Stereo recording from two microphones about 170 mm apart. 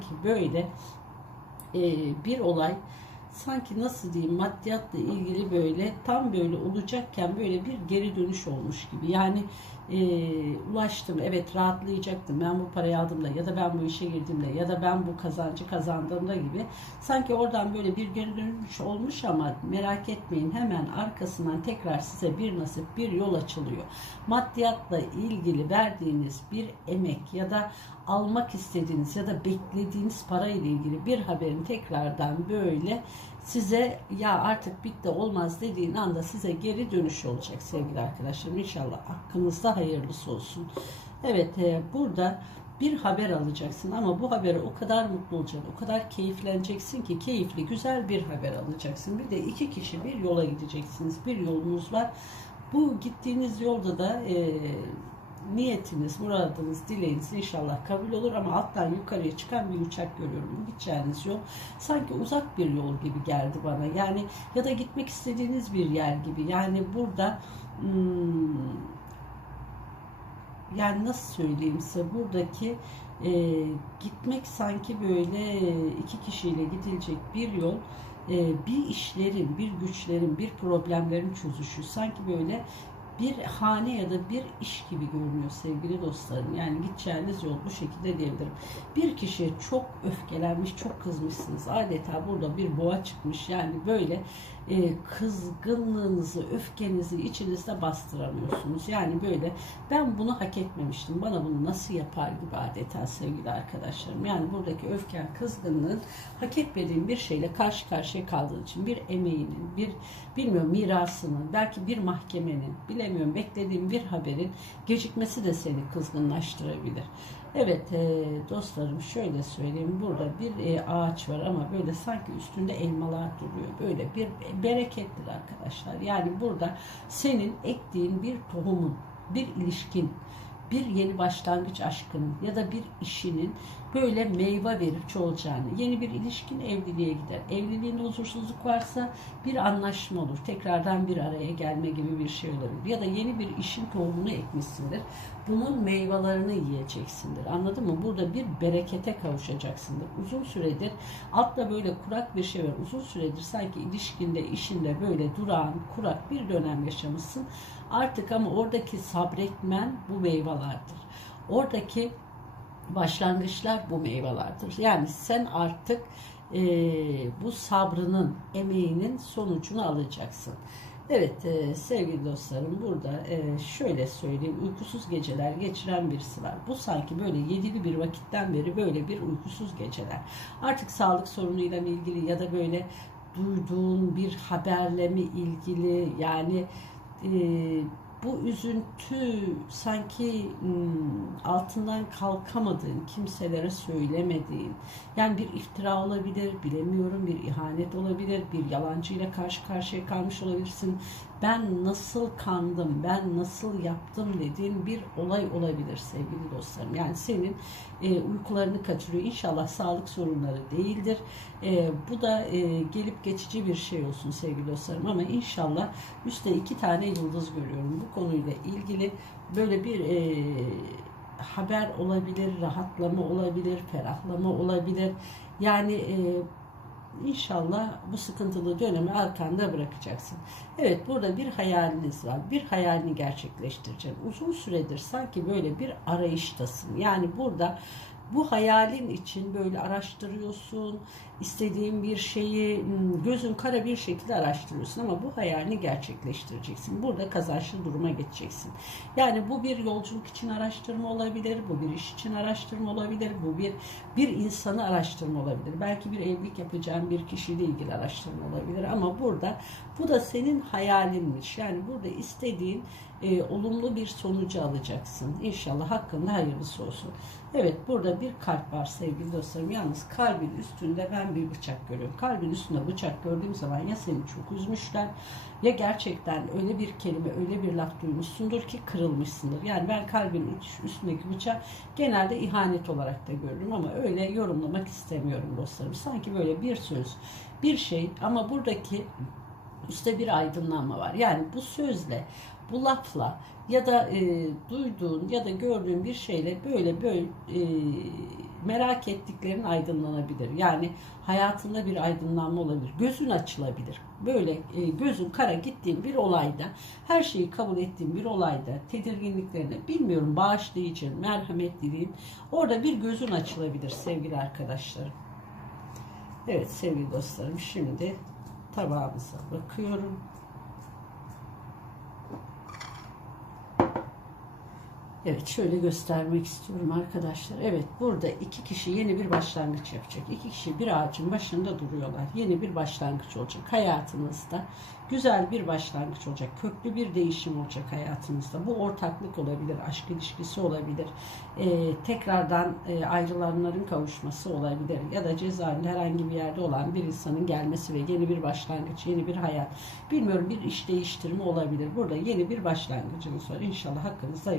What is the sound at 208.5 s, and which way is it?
Speech, 40° left (ahead or behind).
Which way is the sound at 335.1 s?
35° left (ahead or behind).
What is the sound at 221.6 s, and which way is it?
Speech, 40° left (ahead or behind).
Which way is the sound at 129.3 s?
35° left (ahead or behind).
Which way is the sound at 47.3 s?
35° left (ahead or behind).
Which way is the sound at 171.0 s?
45° left (ahead or behind).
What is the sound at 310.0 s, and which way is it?
Speech, 35° left (ahead or behind).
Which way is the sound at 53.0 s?
35° left (ahead or behind).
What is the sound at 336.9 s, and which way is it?
Speech, 35° left (ahead or behind).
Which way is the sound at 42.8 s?
35° left (ahead or behind).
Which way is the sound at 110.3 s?
35° left (ahead or behind).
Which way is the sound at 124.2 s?
40° left (ahead or behind).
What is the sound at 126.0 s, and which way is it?
Speech, 35° left (ahead or behind).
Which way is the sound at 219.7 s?
40° left (ahead or behind).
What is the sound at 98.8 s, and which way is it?
Speech, 35° left (ahead or behind).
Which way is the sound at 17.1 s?
35° left (ahead or behind).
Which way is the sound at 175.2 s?
40° left (ahead or behind).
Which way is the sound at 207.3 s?
40° left (ahead or behind).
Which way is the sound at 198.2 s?
40° left (ahead or behind).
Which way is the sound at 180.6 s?
35° left (ahead or behind).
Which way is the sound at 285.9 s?
35° left (ahead or behind).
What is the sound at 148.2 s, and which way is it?
Speech, 35° left (ahead or behind).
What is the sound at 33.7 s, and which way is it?
Speech, 40° left (ahead or behind).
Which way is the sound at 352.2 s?
40° left (ahead or behind).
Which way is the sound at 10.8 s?
40° left (ahead or behind).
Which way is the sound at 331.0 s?
35° left (ahead or behind).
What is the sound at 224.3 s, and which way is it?
Speech, 40° left (ahead or behind).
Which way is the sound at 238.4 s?
40° left (ahead or behind).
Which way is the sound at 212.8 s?
40° left (ahead or behind).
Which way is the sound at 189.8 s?
40° left (ahead or behind).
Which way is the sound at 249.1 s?
40° left (ahead or behind).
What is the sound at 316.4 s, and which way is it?
Speech, 45° left (ahead or behind).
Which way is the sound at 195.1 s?
40° left (ahead or behind).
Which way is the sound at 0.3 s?
40° left (ahead or behind).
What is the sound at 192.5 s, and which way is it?
Speech, 35° left (ahead or behind).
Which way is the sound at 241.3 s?
40° left (ahead or behind).